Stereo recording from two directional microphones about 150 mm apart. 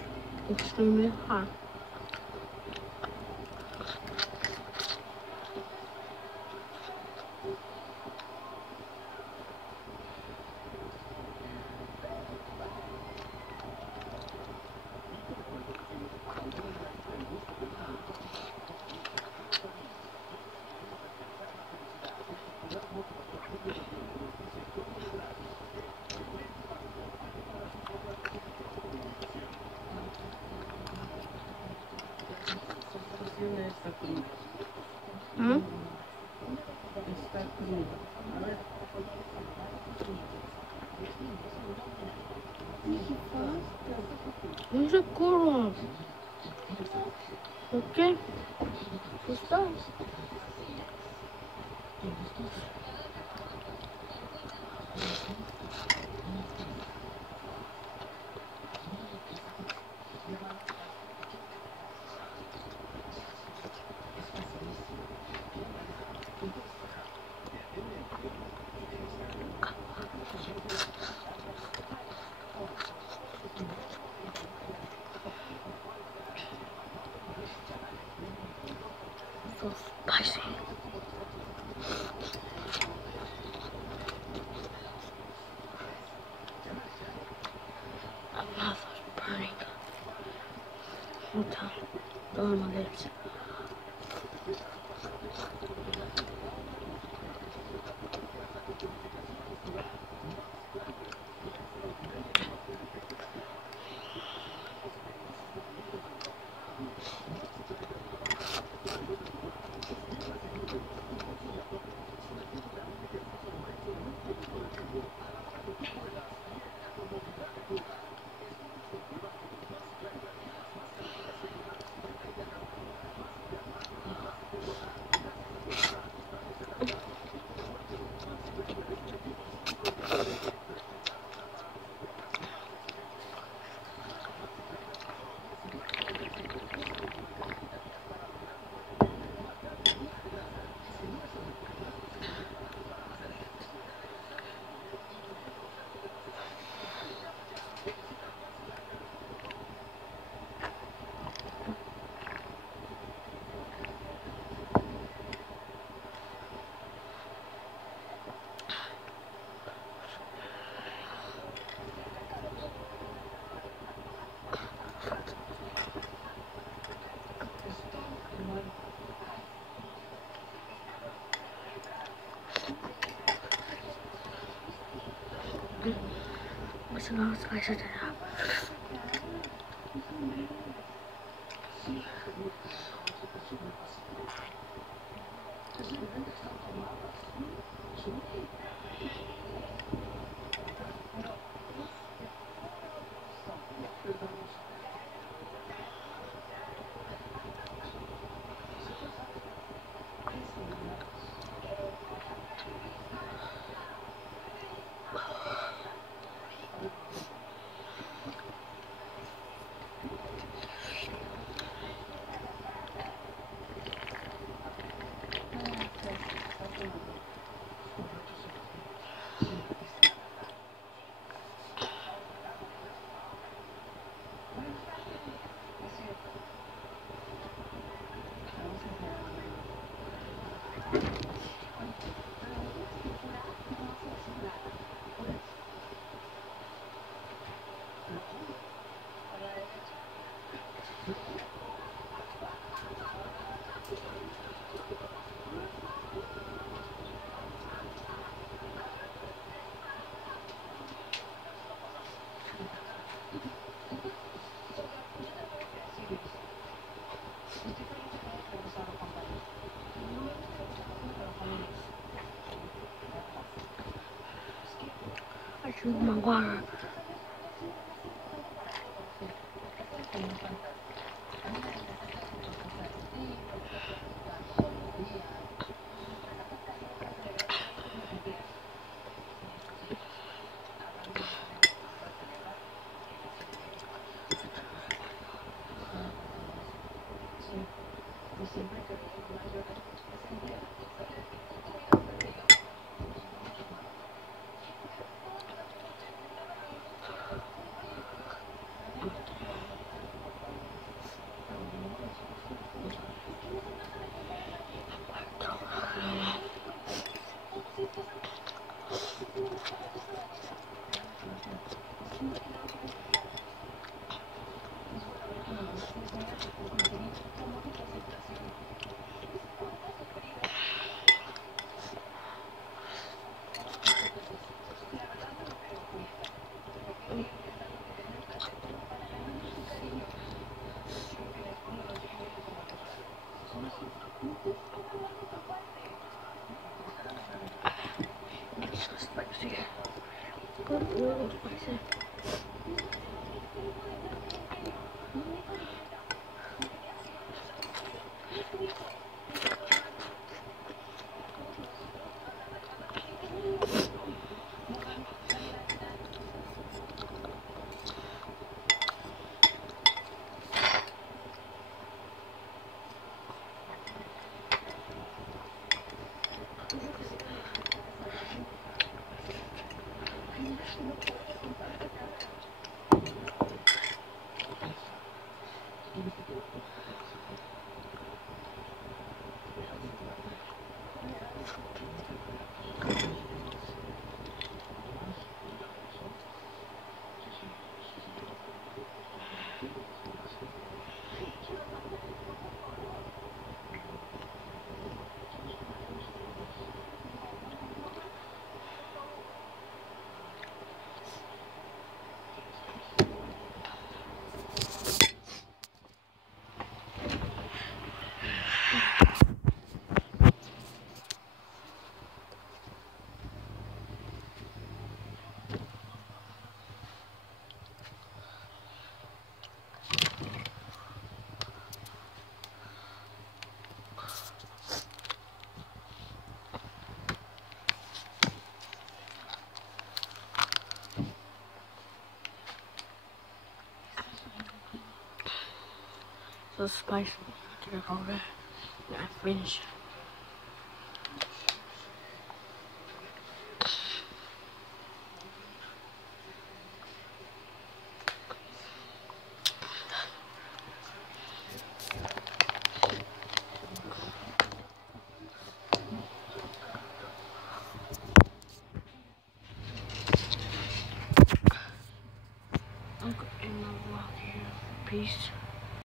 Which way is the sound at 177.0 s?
Centre (ahead or behind).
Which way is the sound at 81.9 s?
5° left (ahead or behind).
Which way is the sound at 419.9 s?
50° left (ahead or behind).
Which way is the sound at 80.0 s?
Centre (ahead or behind).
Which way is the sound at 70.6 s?
Centre (ahead or behind).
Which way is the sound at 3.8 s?
10° right (ahead or behind).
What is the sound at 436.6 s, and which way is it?
Speech, 10° right (ahead or behind).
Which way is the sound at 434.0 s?
15° right (ahead or behind).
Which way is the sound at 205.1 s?
Centre (ahead or behind).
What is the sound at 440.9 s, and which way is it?
Camera, 15° left (ahead or behind).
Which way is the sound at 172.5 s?
Centre (ahead or behind).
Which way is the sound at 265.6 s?
5° right (ahead or behind).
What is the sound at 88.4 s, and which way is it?
Bee, 5° right (ahead or behind).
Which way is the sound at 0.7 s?
10° right (ahead or behind).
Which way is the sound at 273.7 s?
Centre (ahead or behind).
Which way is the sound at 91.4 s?
5° right (ahead or behind).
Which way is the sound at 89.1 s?
5° left (ahead or behind).